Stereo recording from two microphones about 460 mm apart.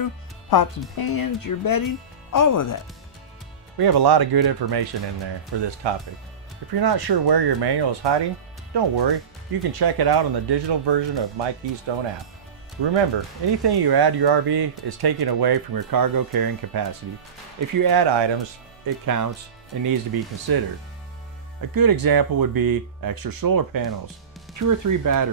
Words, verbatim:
pots and pans, your bedding, all of that. We have a lot of good information in there for this topic. If you're not sure where your manual is hiding, don't worry. You can check it out on the digital version of My Keystone app. Remember, anything you add to your R V is taken away from your cargo carrying capacity. If you add items, it counts and needs to be considered. A good example would be extra solar panels, two or three batteries,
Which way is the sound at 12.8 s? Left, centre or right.
Right.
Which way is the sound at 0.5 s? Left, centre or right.
Left.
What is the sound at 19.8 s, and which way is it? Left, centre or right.
Speech, right.